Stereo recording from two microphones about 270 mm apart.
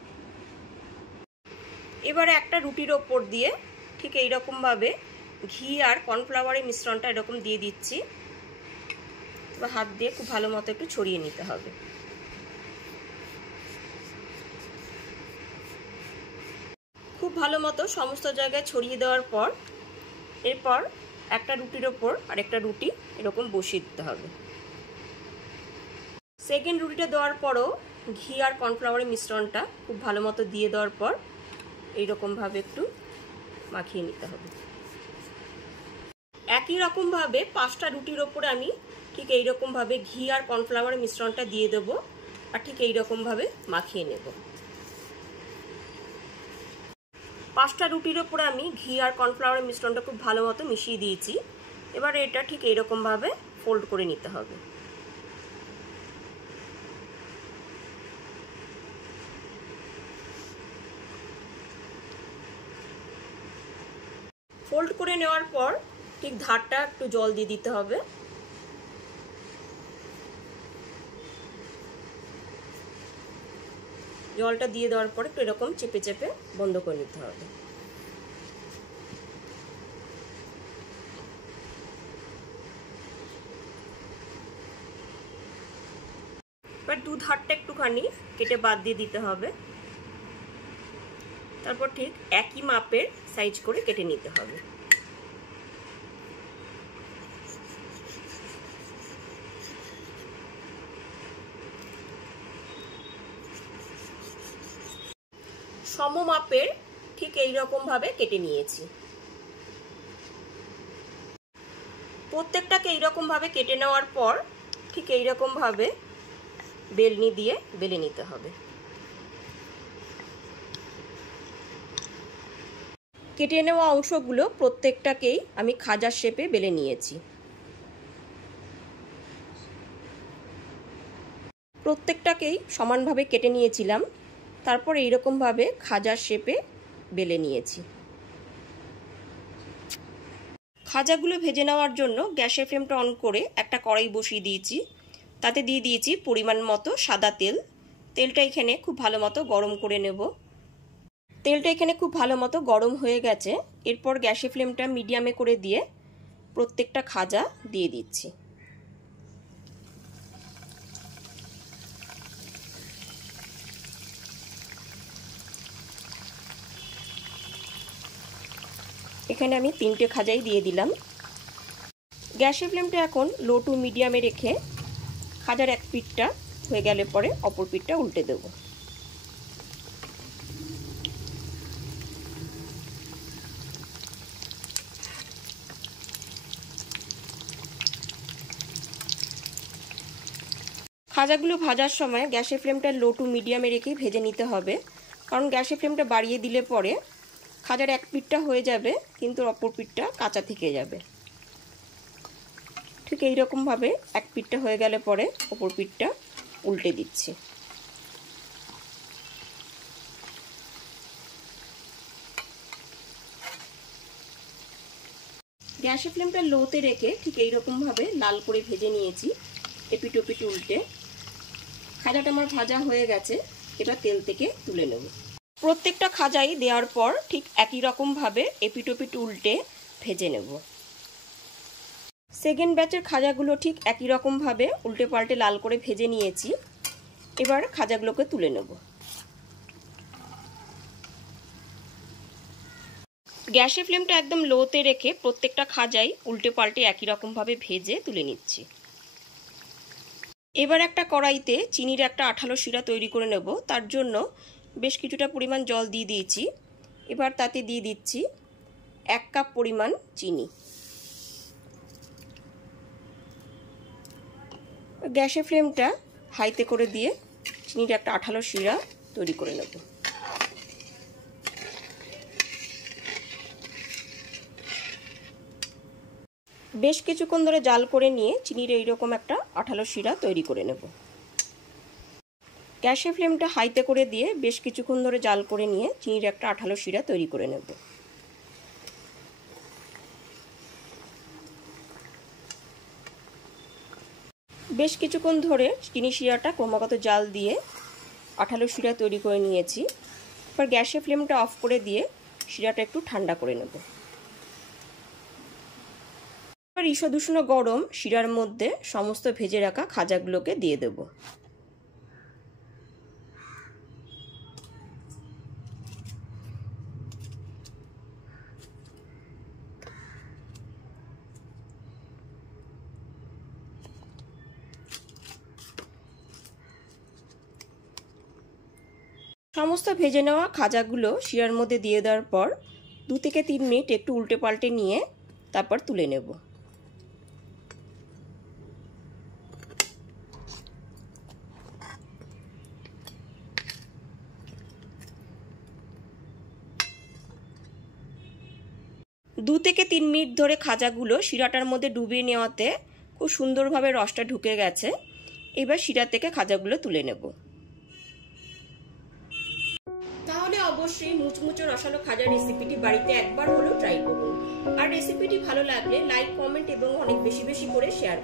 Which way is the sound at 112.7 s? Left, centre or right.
Centre.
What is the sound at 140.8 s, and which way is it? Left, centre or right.
Speech, centre.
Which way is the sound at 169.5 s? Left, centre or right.
Centre.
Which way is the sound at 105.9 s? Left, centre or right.
Centre.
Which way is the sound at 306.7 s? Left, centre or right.
Centre.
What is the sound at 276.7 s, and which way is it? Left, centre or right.
Speech, centre.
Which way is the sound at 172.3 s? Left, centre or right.
Centre.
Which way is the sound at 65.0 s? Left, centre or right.
Centre.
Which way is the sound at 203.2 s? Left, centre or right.
Centre.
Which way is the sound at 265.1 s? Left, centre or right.
Centre.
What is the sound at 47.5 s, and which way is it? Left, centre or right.
Speech, centre.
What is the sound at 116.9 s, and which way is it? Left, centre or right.
A woman's voice, centre.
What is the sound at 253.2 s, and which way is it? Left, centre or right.
A woman's voice, centre.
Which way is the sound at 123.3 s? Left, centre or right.
Centre.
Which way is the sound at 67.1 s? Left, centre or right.
Centre.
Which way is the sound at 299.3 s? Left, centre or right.
Centre.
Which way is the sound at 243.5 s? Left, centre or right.
Centre.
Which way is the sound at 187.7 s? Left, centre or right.
Centre.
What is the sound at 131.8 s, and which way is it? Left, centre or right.
A woman's voice, centre.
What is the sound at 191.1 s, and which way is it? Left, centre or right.
Speech, centre.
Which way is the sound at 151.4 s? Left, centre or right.
Centre.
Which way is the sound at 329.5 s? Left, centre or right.
Centre.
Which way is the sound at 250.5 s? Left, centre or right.
Centre.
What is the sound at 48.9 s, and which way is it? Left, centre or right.
A woman's voice, centre.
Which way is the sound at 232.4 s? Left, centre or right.
Centre.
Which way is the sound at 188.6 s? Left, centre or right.
Right.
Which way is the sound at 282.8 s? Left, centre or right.
Centre.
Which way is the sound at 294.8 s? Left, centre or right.
Centre.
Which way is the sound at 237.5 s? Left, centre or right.
Centre.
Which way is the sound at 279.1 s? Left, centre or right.
Centre.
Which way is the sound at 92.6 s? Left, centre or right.
Centre.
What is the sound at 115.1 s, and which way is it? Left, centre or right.
Speech, centre.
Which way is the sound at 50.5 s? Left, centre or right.
Centre.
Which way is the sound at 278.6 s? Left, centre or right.
Right.